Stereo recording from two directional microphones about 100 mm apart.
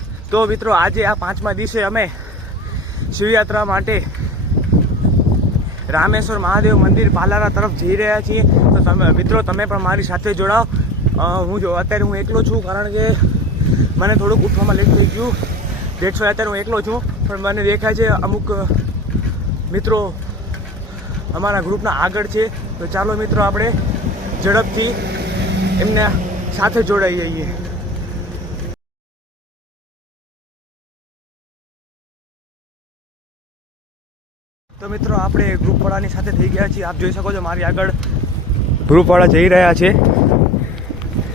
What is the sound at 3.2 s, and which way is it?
Speech, 35° right (ahead or behind).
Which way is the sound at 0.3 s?
30° right (ahead or behind).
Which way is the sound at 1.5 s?
35° right (ahead or behind).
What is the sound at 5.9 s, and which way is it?
Speech, 30° right (ahead or behind).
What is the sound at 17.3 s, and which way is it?
Speech, 30° right (ahead or behind).